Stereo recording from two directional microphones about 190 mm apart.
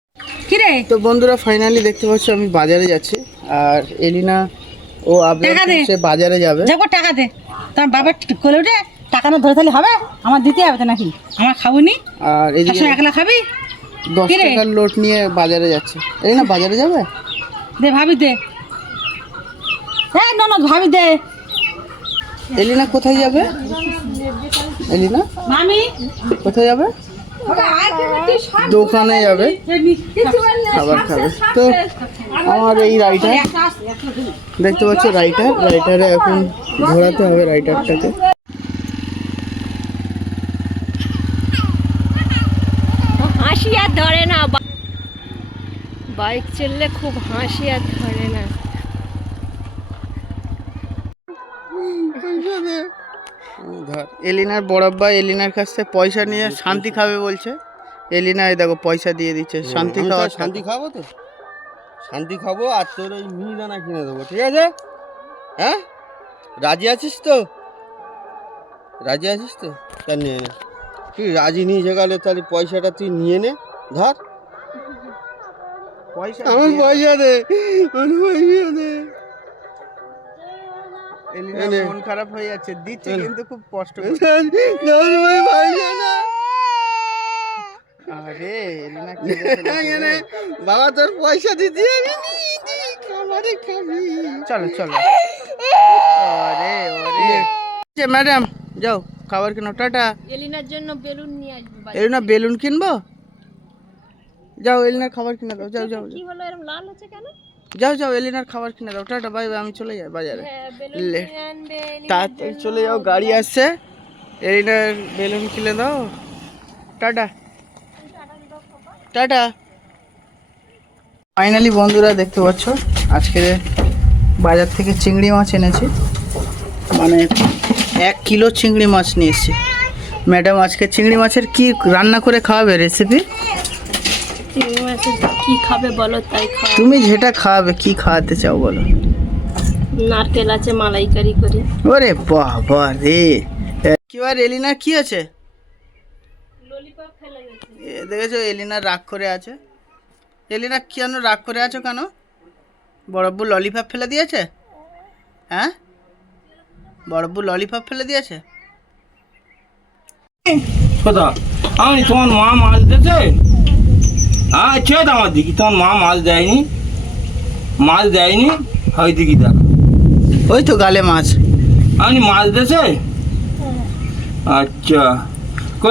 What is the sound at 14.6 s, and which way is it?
Speech, 20° right (ahead or behind).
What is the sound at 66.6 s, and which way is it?
A man's voice, 10° right (ahead or behind).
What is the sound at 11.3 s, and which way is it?
Speech, 55° right (ahead or behind).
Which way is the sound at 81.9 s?
Centre (ahead or behind).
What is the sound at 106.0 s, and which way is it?
Speech, centre (ahead or behind).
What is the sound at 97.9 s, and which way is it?
Speech, centre (ahead or behind).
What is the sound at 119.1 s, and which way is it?
Speech, centre (ahead or behind).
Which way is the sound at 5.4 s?
60° right (ahead or behind).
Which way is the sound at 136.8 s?
20° right (ahead or behind).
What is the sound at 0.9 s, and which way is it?
Speech, 15° right (ahead or behind).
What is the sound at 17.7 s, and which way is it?
Speech, 55° right (ahead or behind).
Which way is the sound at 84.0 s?
65° right (ahead or behind).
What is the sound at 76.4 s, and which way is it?
Speech, 60° right (ahead or behind).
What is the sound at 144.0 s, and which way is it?
Speech, centre (ahead or behind).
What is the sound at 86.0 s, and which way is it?
Baby cry, 70° right (ahead or behind).